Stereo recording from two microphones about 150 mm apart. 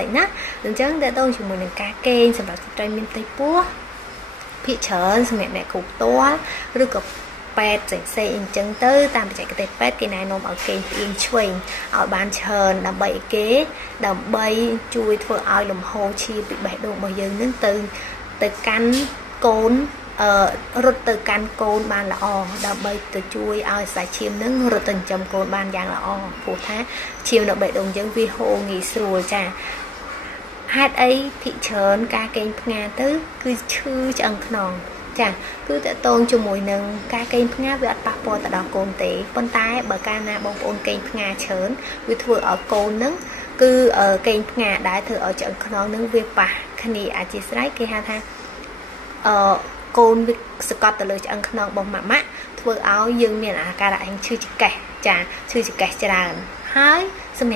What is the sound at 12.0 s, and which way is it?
A woman's voice, 15° right (ahead or behind).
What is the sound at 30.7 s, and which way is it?
A woman's voice, 10° right (ahead or behind).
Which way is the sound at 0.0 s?
10° right (ahead or behind).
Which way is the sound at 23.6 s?
15° right (ahead or behind).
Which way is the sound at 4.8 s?
15° right (ahead or behind).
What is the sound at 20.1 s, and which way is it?
A woman's voice, 15° right (ahead or behind).